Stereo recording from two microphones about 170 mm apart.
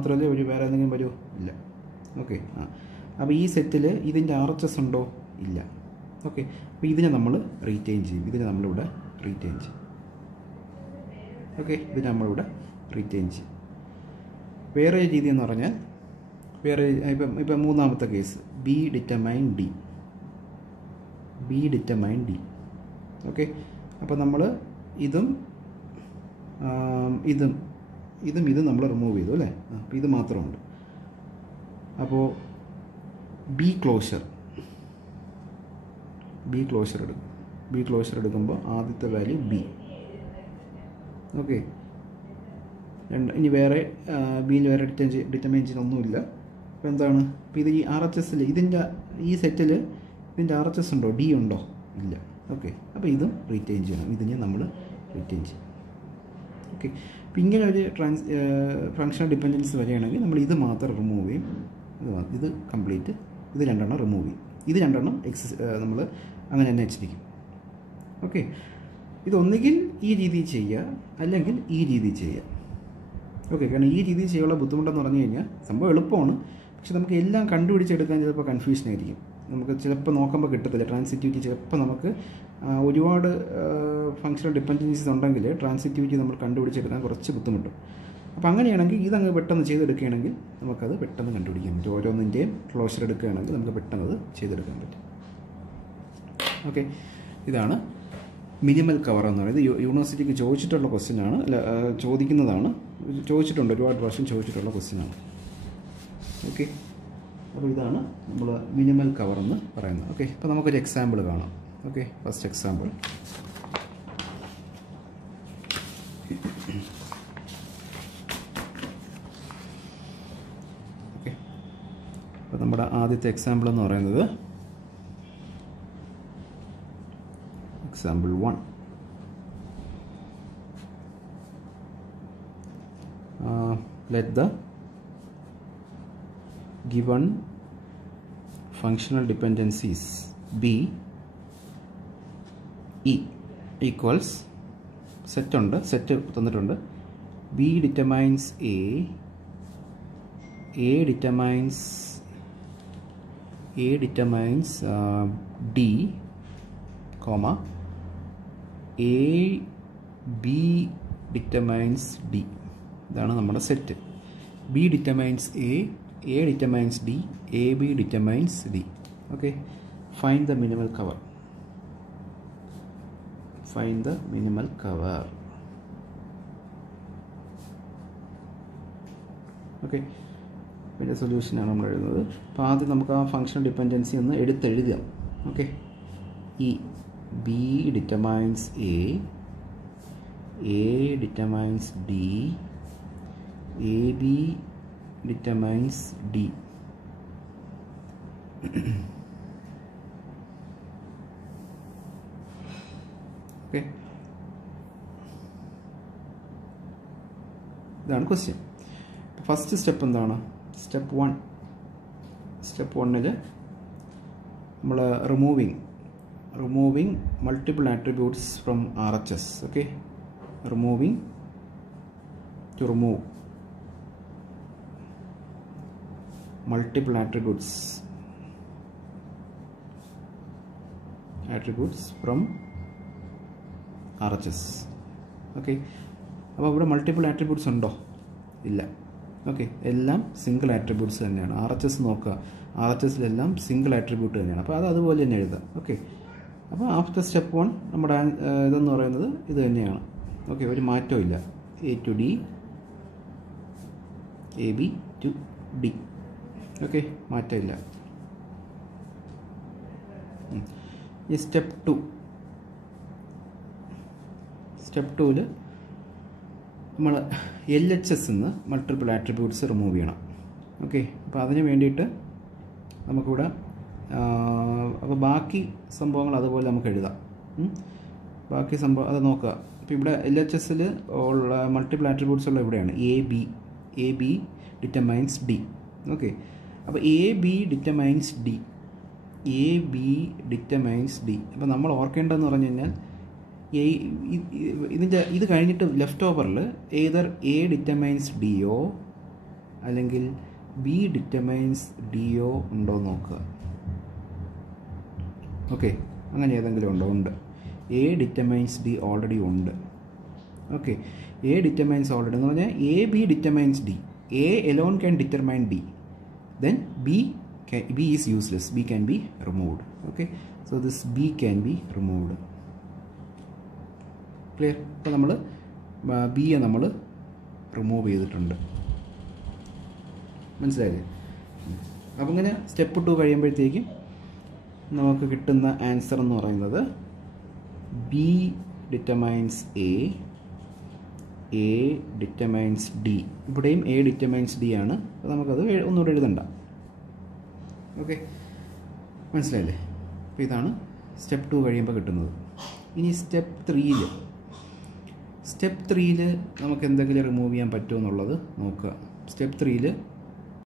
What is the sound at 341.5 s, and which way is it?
Speech, 40° right (ahead or behind).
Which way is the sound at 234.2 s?
40° right (ahead or behind).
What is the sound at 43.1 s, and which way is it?
Speech, 50° right (ahead or behind).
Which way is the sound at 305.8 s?
45° right (ahead or behind).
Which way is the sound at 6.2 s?
45° right (ahead or behind).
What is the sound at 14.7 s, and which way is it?
Speech, 45° right (ahead or behind).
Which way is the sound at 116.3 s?
60° right (ahead or behind).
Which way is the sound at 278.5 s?
45° right (ahead or behind).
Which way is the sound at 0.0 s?
45° right (ahead or behind).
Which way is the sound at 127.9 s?
35° right (ahead or behind).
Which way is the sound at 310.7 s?
45° right (ahead or behind).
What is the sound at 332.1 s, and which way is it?
Speech, 55° right (ahead or behind).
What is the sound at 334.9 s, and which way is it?
Speech, 40° right (ahead or behind).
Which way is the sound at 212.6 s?
35° right (ahead or behind).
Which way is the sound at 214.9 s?
45° right (ahead or behind).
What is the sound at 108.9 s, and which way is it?
Speech, 60° right (ahead or behind).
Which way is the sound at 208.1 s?
40° right (ahead or behind).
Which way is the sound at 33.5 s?
45° right (ahead or behind).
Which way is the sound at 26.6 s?
50° right (ahead or behind).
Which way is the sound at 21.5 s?
45° right (ahead or behind).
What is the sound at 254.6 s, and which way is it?
Speech, 40° right (ahead or behind).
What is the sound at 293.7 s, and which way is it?
Speech, 45° right (ahead or behind).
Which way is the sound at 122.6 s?
45° right (ahead or behind).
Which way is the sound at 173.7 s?
35° right (ahead or behind).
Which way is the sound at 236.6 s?
40° right (ahead or behind).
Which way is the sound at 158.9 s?
40° right (ahead or behind).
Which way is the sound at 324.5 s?
50° right (ahead or behind).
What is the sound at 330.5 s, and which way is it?
Speech, 50° right (ahead or behind).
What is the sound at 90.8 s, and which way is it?
Speech, 50° right (ahead or behind).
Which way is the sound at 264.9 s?
40° right (ahead or behind).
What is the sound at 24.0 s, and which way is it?
Speech, 45° right (ahead or behind).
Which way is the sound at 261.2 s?
40° right (ahead or behind).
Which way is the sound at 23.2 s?
45° right (ahead or behind).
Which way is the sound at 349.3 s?
50° right (ahead or behind).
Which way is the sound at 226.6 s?
40° right (ahead or behind).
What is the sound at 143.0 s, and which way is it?
Speech, 40° right (ahead or behind).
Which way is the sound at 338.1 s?
40° right (ahead or behind).